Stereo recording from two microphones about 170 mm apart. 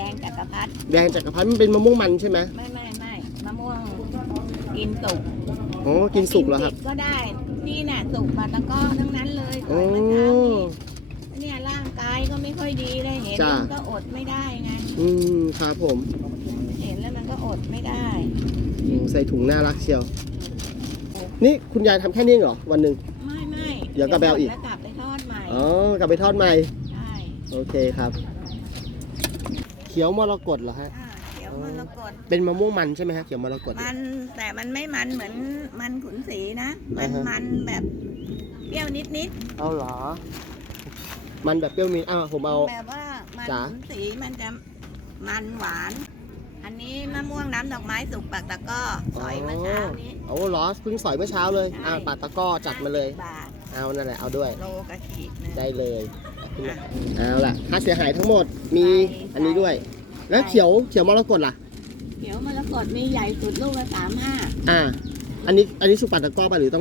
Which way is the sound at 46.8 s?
5° right (ahead or behind).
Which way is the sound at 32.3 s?
70° right (ahead or behind).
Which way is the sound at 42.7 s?
15° right (ahead or behind).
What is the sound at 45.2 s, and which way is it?
Speech, 20° right (ahead or behind).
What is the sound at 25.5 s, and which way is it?
Speech, 65° right (ahead or behind).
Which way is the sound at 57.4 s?
55° right (ahead or behind).